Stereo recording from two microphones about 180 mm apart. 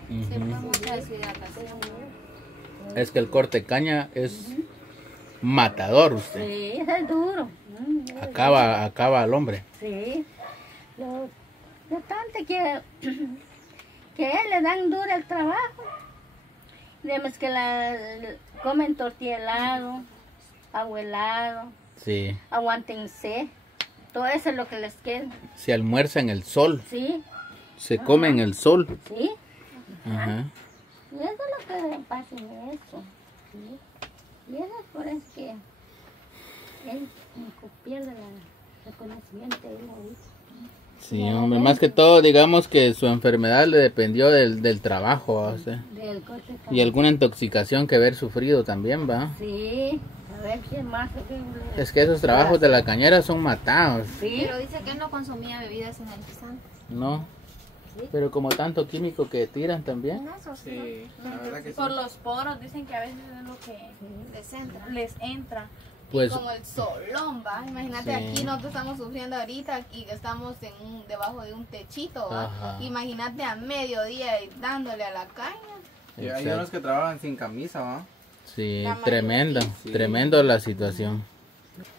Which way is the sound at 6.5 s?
15° right (ahead or behind).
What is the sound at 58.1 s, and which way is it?
Speech, 25° left (ahead or behind).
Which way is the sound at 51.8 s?
20° left (ahead or behind).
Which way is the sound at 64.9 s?
5° left (ahead or behind).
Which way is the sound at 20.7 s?
15° right (ahead or behind).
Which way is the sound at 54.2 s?
Centre (ahead or behind).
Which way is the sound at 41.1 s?
35° left (ahead or behind).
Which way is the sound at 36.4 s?
10° left (ahead or behind).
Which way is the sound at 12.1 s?
10° right (ahead or behind).